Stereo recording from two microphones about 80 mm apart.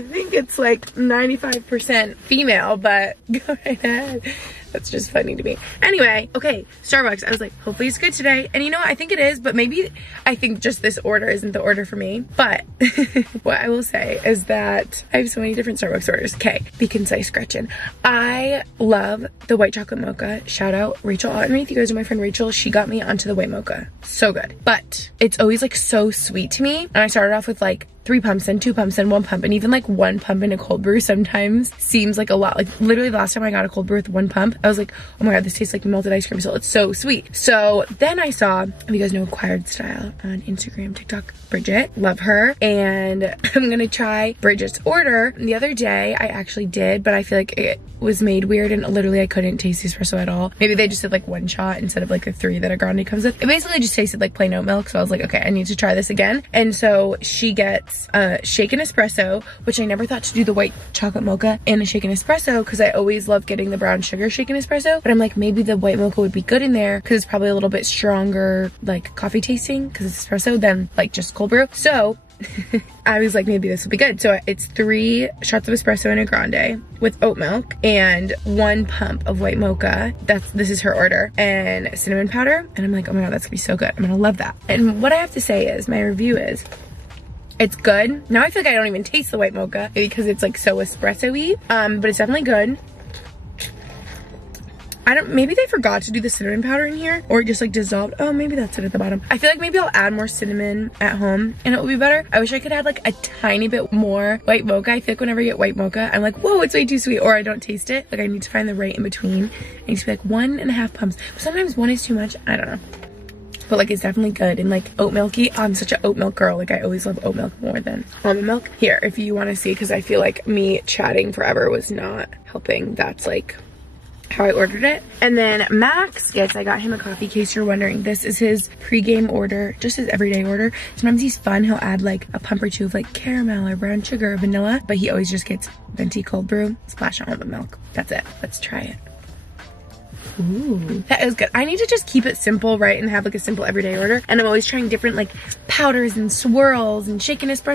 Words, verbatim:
I think it's like ninety-five percent female, but go right ahead. That's just funny to me. Anyway, okay, Starbucks. I was like, hopefully it's good today. And you know what? I think it is, but maybe I think just this order isn't the order for me. But what I will say is that I have so many different Starbucks orders. Okay, be concise, Gretchen. I love the white chocolate mocha. Shout out Rachel Ottenreith. You guys are my friend Rachel. She got me onto the white mocha. So good. But it's always like so sweet to me. And I started off with like three pumps and two pumps and one pump, and even like one pump in a cold brew sometimes seems like a lot. Like literally the last time I got a cold brew with one pump, I was like, oh my god, this tastes like melted ice cream. So it's so sweet. So then I saw, if you guys know Acquired Style on Instagram, TikTok, Bridget, love her, and I'm gonna try Bridget's order. The other day I actually did, but I feel like it was made weird and literally I couldn't taste the espresso at all. Maybe they just did like one shot instead of like the three that a grande comes with. It basically just tasted like plain oat milk. So I was like, okay, I need to try this again. And so she gets a shaken espresso, which I never thought to do the white chocolate mocha in a shaken espresso because I always love getting the brown sugar shaken espresso. But I'm like, maybe the white mocha would be good in there because it's probably a little bit stronger like coffee tasting because it's espresso than like just cold brew. So I was like, maybe this will be good. So it's three shots of espresso in a grande with oat milk and one pump of white mocha. That's this is her order, and cinnamon powder. And I'm like, oh my god, that's gonna be so good. I'm gonna love that. And what I have to say is, my review is, it's good. Now I feel like I don't even taste the white mocha because it's like so espresso-y, um, but it's definitely good. I don't, maybe they forgot to do the cinnamon powder in here or it just like dissolved. Oh, maybe that's it at the bottom. I feel like maybe I'll add more cinnamon at home and it will be better. I wish I could add like a tiny bit more white mocha. I feel like whenever I get white mocha, I'm like, whoa, it's way too sweet, or I don't taste it. Like I need to find the right in between. I need to be like one and a half pumps. But sometimes one is too much. I don't know. But like it's definitely good and like oat milky. I'm such an oat milk girl. Like I always love oat milk more than almond milk. Here, if you want to see, because I feel like me chatting forever was not helping. That's like how I ordered it. And then Max gets, I got him a coffee case. You're wondering, this is his pre-game order, just his everyday order. Sometimes he's fun, he'll add like a pump or two of like caramel or brown sugar or vanilla, but he always just gets venti cold brew, splash on almond milk. That's it. Let's try it. Ooh, that is good. I need to just keep it simple, right, and have like a simple everyday order. And I'm always trying different like powders and swirls and shaken espresso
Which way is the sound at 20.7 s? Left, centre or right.
Centre.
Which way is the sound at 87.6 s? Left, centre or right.
Centre.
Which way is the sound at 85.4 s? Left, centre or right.
Right.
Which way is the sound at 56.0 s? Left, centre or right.
Right.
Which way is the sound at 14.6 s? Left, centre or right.
Right.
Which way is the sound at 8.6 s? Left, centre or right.
Centre.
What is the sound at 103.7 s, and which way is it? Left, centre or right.
A woman's voice, centre.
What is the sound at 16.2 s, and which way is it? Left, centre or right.
Speech, centre.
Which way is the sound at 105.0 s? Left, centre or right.
Centre.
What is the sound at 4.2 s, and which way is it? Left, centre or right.
Speech, centre.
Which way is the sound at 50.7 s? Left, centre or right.
Centre.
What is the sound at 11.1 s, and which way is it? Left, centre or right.
Speech, centre.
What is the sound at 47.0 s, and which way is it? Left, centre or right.
Speech, centre.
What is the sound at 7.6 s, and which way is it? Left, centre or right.
Speech, centre.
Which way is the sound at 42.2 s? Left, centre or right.
Centre.